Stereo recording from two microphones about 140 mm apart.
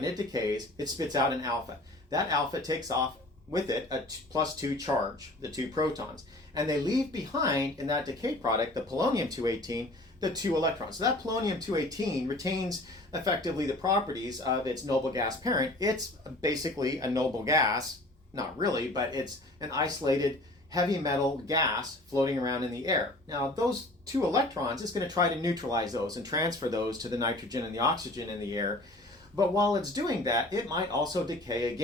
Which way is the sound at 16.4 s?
25° right (ahead or behind).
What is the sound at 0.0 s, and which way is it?
Speech, 25° right (ahead or behind).